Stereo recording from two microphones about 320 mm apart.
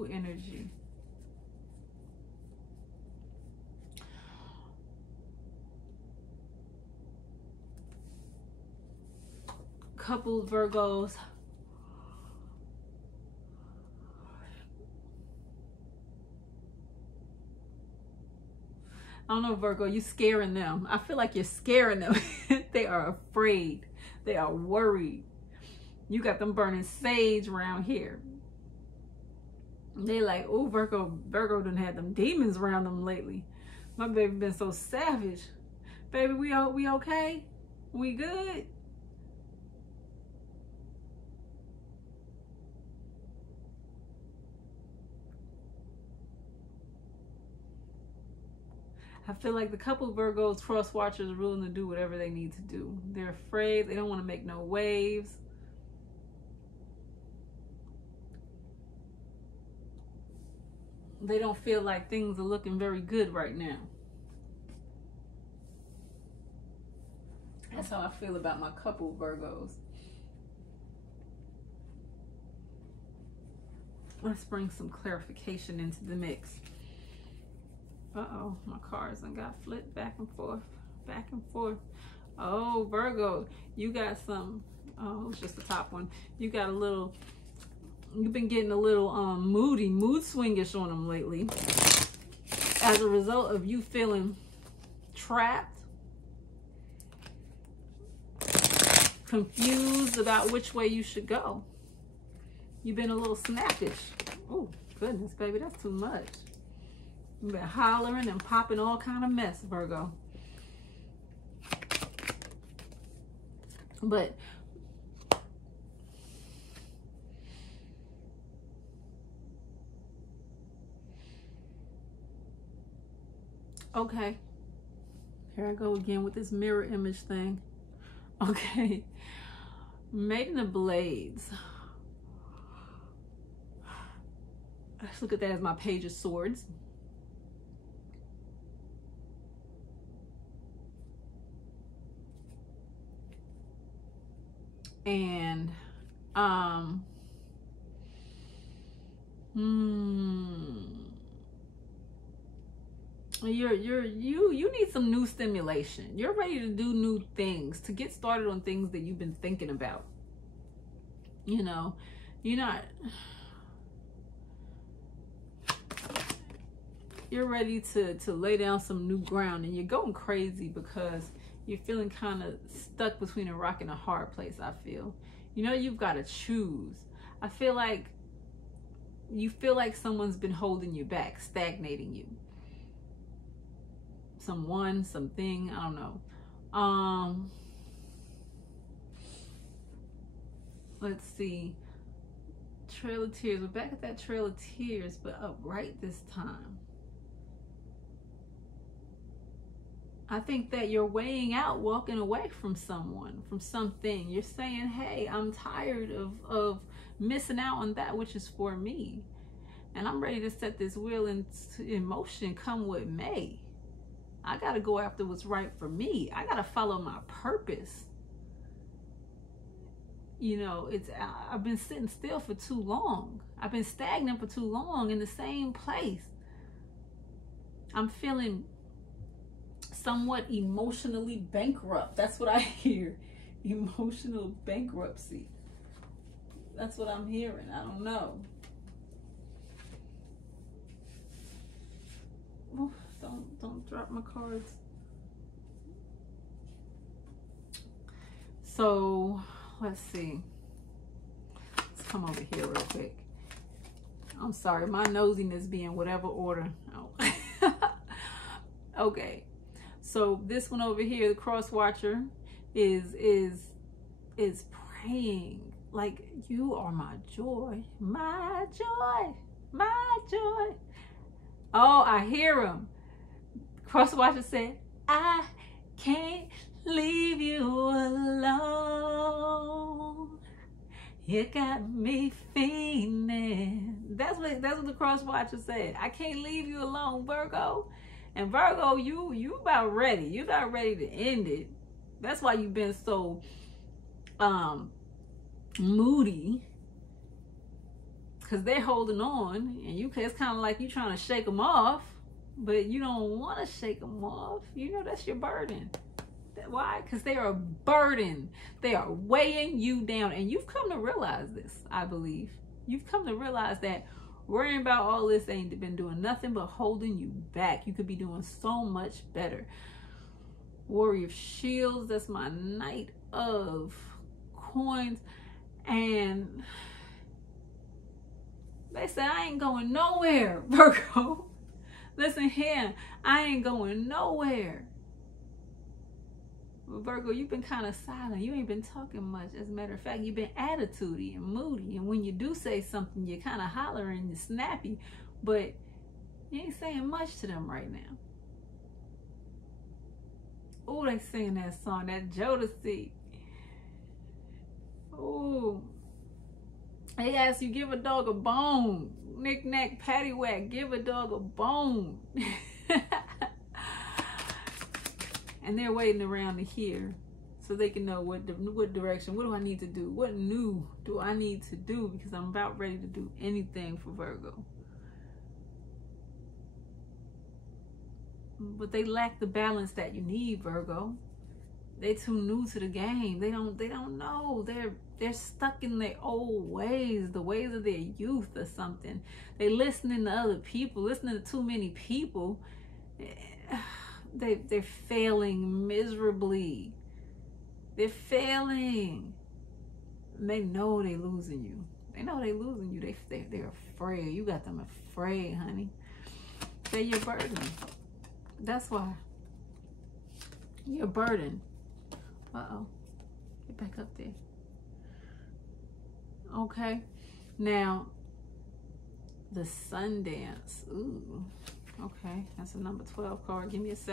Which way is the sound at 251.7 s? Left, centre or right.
Centre.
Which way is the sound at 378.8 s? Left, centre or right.
Centre.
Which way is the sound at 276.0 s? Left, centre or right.
Centre.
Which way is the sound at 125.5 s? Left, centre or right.
Centre.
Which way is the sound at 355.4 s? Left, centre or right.
Centre.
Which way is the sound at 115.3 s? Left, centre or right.
Centre.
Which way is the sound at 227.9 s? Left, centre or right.
Centre.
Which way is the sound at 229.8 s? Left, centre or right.
Centre.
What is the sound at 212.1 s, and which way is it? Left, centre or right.
Speech, centre.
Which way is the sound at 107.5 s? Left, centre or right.
Centre.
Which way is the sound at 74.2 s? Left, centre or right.
Centre.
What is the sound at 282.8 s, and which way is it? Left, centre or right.
Music, centre.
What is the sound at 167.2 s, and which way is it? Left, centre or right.
A woman's voice, centre.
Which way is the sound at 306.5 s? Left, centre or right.
Centre.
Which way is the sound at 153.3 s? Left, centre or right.
Centre.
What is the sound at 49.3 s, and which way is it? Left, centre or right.
Speech, centre.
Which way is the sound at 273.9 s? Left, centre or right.
Centre.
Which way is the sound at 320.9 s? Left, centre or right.
Centre.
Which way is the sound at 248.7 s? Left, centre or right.
Centre.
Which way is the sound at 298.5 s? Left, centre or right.
Centre.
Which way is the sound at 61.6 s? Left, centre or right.
Centre.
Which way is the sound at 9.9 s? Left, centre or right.
Centre.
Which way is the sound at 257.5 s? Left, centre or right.
Centre.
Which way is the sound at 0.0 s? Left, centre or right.
Centre.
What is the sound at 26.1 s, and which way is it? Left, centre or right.
Speech, centre.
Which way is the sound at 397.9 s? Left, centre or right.
Centre.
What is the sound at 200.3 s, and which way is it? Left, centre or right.
A woman's voice, centre.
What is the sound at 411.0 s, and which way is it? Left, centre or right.
A woman's voice, centre.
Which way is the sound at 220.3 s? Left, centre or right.
Centre.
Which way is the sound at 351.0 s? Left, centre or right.
Centre.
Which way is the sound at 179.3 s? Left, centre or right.
Centre.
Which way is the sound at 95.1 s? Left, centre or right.
Centre.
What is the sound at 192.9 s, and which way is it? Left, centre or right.
A woman's voice, centre.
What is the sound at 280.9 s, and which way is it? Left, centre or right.
Speech, centre.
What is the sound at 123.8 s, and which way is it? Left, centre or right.
A woman's voice, centre.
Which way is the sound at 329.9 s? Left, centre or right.
Centre.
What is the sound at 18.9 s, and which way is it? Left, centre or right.
A woman's voice, centre.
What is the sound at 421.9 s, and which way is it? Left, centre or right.
A woman's voice, centre.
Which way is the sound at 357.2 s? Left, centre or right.
Centre.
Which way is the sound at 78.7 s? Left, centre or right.
Centre.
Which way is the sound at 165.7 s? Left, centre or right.
Centre.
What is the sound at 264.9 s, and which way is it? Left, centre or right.
A woman's voice, centre.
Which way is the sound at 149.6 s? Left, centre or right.
Centre.